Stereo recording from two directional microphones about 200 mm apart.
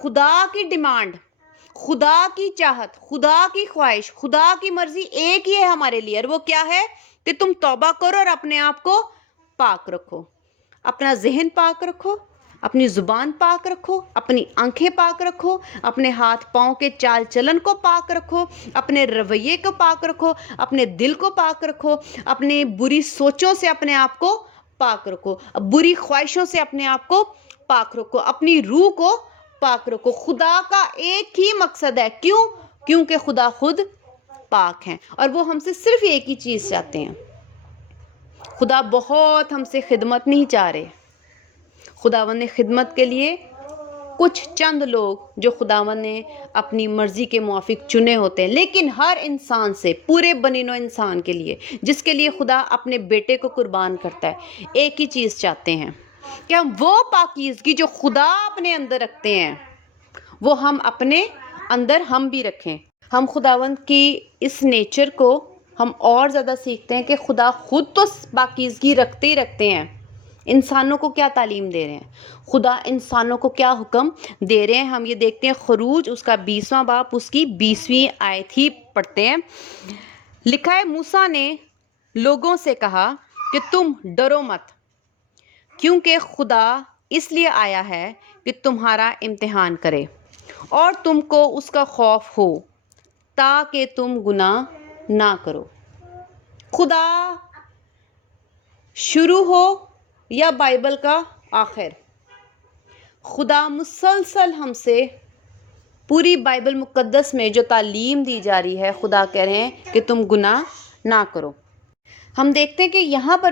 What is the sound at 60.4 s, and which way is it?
A woman's voice, 25° left (ahead or behind).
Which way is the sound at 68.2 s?
20° left (ahead or behind).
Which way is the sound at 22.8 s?
40° left (ahead or behind).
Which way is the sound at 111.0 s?
20° left (ahead or behind).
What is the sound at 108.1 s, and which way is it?
A woman's voice, 10° left (ahead or behind).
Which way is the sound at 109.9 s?
30° left (ahead or behind).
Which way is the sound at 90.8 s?
45° left (ahead or behind).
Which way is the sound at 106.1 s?
40° left (ahead or behind).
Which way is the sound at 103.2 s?
40° left (ahead or behind).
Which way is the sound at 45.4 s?
35° left (ahead or behind).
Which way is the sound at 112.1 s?
30° left (ahead or behind).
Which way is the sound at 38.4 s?
35° left (ahead or behind).